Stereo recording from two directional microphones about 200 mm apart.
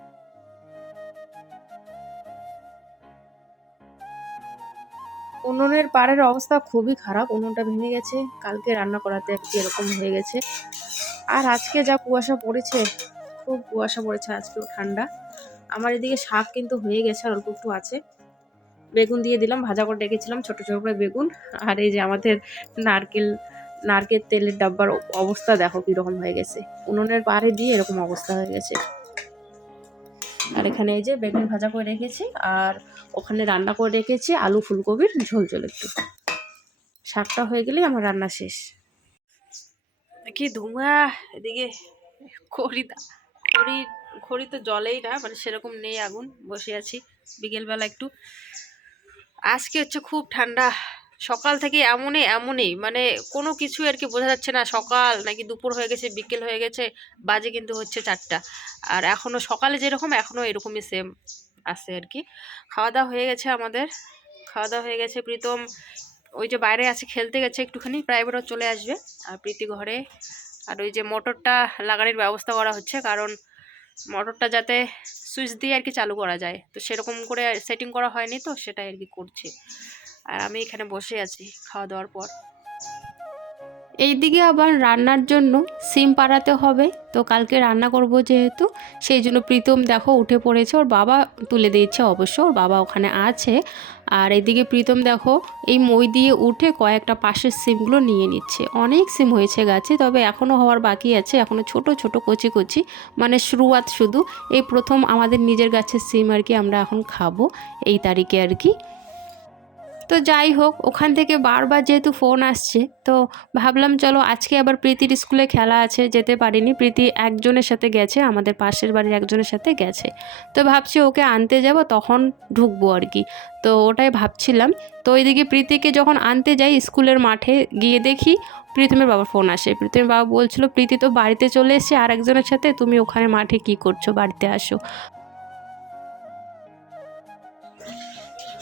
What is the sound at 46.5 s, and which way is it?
Speech, 5° left (ahead or behind).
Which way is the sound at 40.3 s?
5° left (ahead or behind).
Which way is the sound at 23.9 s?
15° right (ahead or behind).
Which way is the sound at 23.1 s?
5° right (ahead or behind).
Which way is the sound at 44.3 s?
10° right (ahead or behind).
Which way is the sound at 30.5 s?
20° right (ahead or behind).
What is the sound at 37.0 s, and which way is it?
A woman's voice, 20° right (ahead or behind).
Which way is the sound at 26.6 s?
Centre (ahead or behind).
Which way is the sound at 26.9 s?
15° right (ahead or behind).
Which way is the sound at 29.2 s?
Centre (ahead or behind).